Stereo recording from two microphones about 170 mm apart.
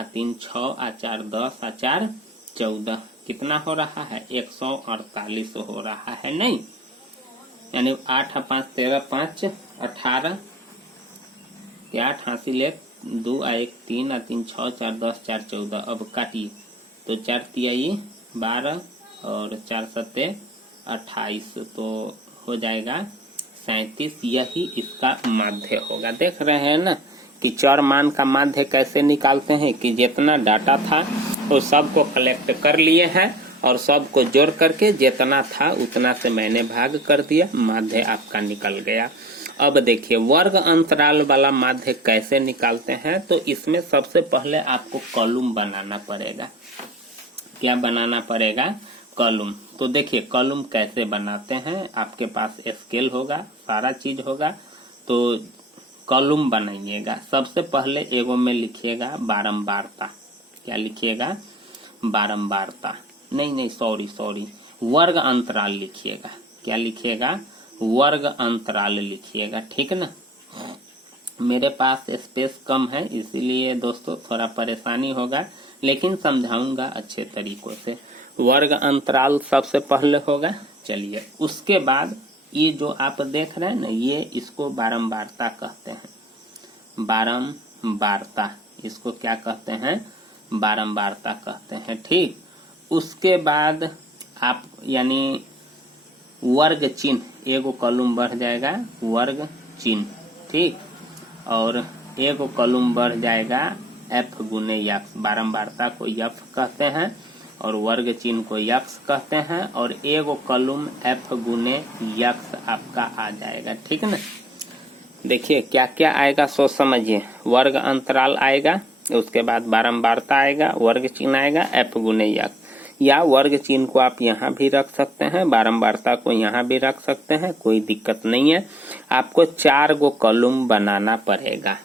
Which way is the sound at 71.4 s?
25° right (ahead or behind).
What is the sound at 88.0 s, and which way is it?
Speech, 20° right (ahead or behind).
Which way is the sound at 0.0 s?
30° right (ahead or behind).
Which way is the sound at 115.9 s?
5° right (ahead or behind).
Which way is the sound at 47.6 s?
35° right (ahead or behind).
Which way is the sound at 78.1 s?
60° right (ahead or behind).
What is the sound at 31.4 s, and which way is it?
Speech, 45° right (ahead or behind).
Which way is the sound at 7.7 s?
35° right (ahead or behind).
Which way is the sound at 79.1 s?
15° right (ahead or behind).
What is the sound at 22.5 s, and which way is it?
Speech, 30° right (ahead or behind).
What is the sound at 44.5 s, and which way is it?
Speech, 40° right (ahead or behind).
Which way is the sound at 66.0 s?
30° right (ahead or behind).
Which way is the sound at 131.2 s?
40° right (ahead or behind).